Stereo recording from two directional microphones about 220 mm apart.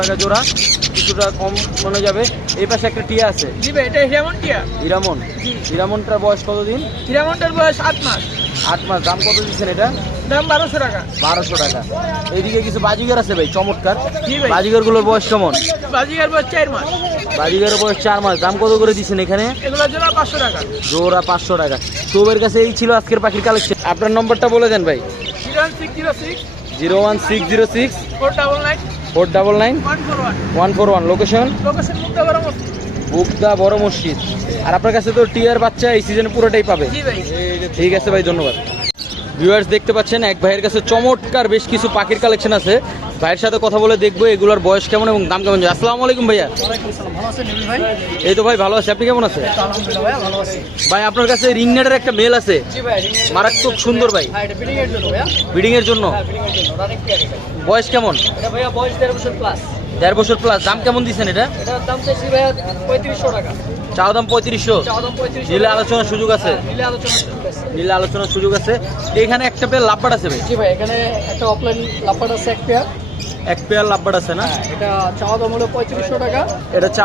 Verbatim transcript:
টাকা জোড়া, কিছুটা কম মনে যাবে। এই পাশে একটা টিয়া আছে। জি ভাই, এটা হিরামন টিয়া। হিরামন, জি। হিরামনটার বয়স কতদিন? হিরামনটার বয়স আট মাস। আট মাস। দাম কত দিচ্ছেন এটা? দাম বারোশো টাকা। বারোশো টাকা। এইদিকে কিছু বাজিগার আছে ভাই, চমৎকার। জি ভাই। বাজিগার গুলোর বয়স কেমন? বাজিগার বয়স চার মাস। বাজিগারের বয়স চার মাস। দাম কত করে দিচ্ছেন এখানে? এগুলো জোড়া পাঁচশো টাকা। জোড়া পাঁচশো টাকা। সবের কাছে এই ছিল আজকের পাখির কালেকশন। আপনার নম্বরটা বলে দেন ভাই। Zero one six zero six zero one six zero six four double nine four double nine one four one. Location? Location Mugda বড় মসজিদ। মুগদা বড় মসজিদ। আর আপনার কাছে তো টিয়ার বাচ্চা এই সিজনে পুরোটাই পাবে। জি ভাই। ঠিক আছে ভাই, ধন্যবাদ। ভিউয়ার্স দেখতে পাচ্ছেন এক ভাইয়ের কাছে চমৎকার বেশ কিছু পাখির কালেকশন আছে। ভাইয়ের সাথে কথা বলে দেখবো এগুলোর বয়স কেমন এবং দাম কেমন। আসসালামু আলাইকুম ভাইয়া। এই তো ভাই ভালো আছে, আপনি কেমন আছেন? ভাই আপনার কাছে রিংনেটের একটা মেল আছে, মারাত্মক সুন্দর ভাই, ব্রিডিং এর জন্য। বয়স কেমন? দেড় বছর প্লাস। দাম কেমন দিচ্ছেন এটা? পঁয়ত্রিশশো টাকা। চাওয়া দাম পঁয়ত্রিশশো। নিলে আলোচনার সুযোগ আছে। নিলে আলোচনার সুযোগ আছে। এখানে একটা পেয়ার লাভবার্ড আছে ভাই। জি ভাই, এখানে একটা অফলাইন লাভবার্ড আছে এক পেয়ার। এক পেয়ার লাভবার্ড আছে না? এটা চাওয়া দাম হলো পঁয়ত্রিশশো টাকা। এটা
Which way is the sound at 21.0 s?
20° right (ahead or behind).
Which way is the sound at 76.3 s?
10° right (ahead or behind).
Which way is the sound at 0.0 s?
Centre (ahead or behind).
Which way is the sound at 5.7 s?
15° right (ahead or behind).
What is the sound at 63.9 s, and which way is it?
Speech, 5° right (ahead or behind).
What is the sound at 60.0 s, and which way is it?
Speech, centre (ahead or behind).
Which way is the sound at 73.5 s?
5° right (ahead or behind).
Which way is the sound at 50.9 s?
5° right (ahead or behind).